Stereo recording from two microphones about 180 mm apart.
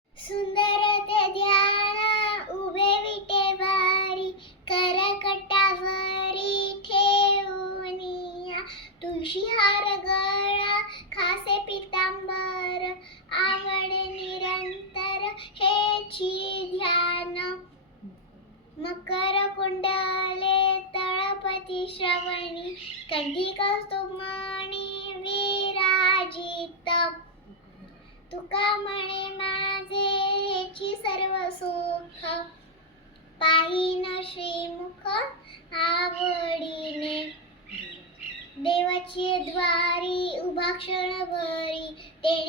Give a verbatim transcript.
सुंदर ते ध्यान उभे विटेवारी करकटावरी ठेवूनिया तुळशी हार गळा खासे पितांबर आवडे निरंतर हेची ध्यान मकर कुंडले तळपती श्रवणी कंठी कौस्तुभमणी विराजित तुका म्हणे माझे हेची सर्व सुख पाहिन श्रीमुख आवडीने देवाची द्वारी उभा क्षणभरी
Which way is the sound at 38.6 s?
30° left (ahead or behind).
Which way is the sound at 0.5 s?
30° left (ahead or behind).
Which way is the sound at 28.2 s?
30° left (ahead or behind).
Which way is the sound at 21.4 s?
30° left (ahead or behind).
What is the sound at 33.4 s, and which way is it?
Child singing, 30° left (ahead or behind).